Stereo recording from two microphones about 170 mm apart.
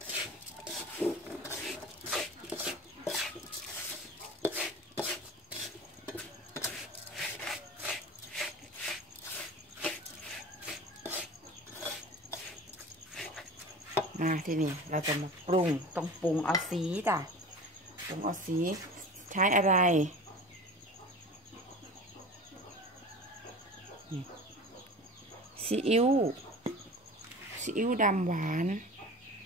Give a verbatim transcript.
มาทีนี้เราจะมาปรุงต้องปรุงเอาสีจ้ะปรุงเอาสีใช้อะไรซีอิ๊วซีอิ๊วดำหวาน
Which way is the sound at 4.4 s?
5° right (ahead or behind).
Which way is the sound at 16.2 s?
10° left (ahead or behind).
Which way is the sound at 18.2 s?
50° right (ahead or behind).